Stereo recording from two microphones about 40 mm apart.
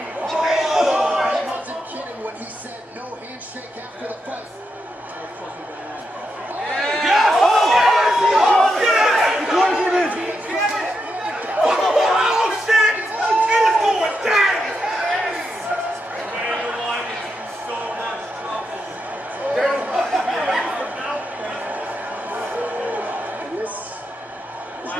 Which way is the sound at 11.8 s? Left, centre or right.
Centre.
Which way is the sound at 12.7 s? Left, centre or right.
Centre.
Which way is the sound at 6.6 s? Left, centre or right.
Centre.